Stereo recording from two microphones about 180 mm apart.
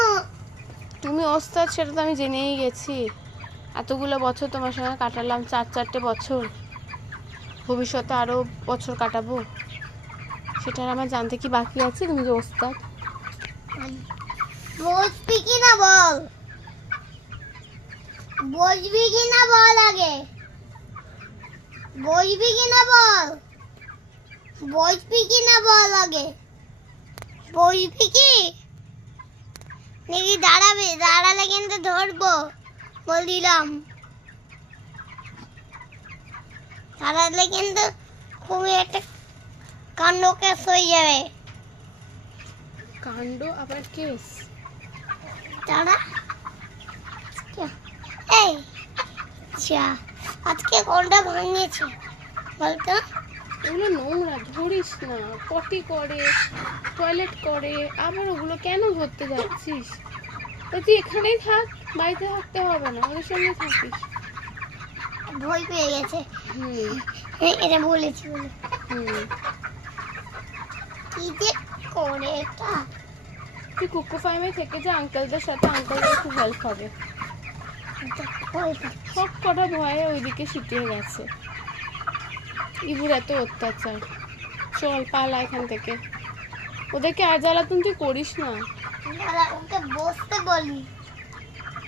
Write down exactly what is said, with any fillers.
তুমি ওস্তাদ সেটা তো আমি জেনেই গেছি, এতগুলো বছর তোমার সঙ্গে কাটালাম, চার চারটে বছর, ভবিষ্যতে আরও বছর কাটাবো, সেটা আমার জানতে কি বাকি আছে তুমি যে ওস্তাদ? বসবি কি না বল, বসবি কি না বল, আগে বসবি কি না বল, বসবি কি না বল, আগে বসবি কি নাকি দাঁড়াবে? দাঁড়ালে কিন্তু ধরবো বল দিলাম, দাঁড়ালে কিন্তু খুবই একটা কাণ্ড কেস হয়ে যাবে। কাণ্ড আবার কেস? দাঁড়া, এই যা আজকে কোনটা ভাঙিয়েছে বলতো? এগুলো নোংরা, ধরিস না, পটি করে, টয়লেট করে, আবার ওগুলো কেন ধরতে যাচ্ছিস? তুই এখানেই থাক, বাড়িতে থাকতে হবে না, ওদের সঙ্গে থাকিস। ভয় পেয়ে গেছে, হুম এটা বলেছি বলে। হুম কি যে করে এটা, তুই কুকু ফার্মে থেকে যা, আঙ্কেলদের সাথে, আঙ্কেলদের একটু হেল্প হবে। সব কটা ভয়ে ওইদিকে শিখিয়ে গেছে, ইবুর এত অত্যাচার। চল পালা এখান থেকে, ওদেরকে আর জ্বালাতন তুই করিস না। ওকে বসতে বলি।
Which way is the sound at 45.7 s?
80° right.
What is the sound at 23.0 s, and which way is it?
Babbling, 15° right (ahead or behind).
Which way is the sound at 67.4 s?
35° right (ahead or behind).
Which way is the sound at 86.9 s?
40° left (ahead or behind).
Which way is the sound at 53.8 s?
45° left (ahead or behind).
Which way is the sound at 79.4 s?
40° left (ahead or behind).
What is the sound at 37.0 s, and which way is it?
Child singing, centre (ahead or behind).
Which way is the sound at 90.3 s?
10° left (ahead or behind).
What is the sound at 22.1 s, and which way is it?
A child's voice, 15° right (ahead or behind).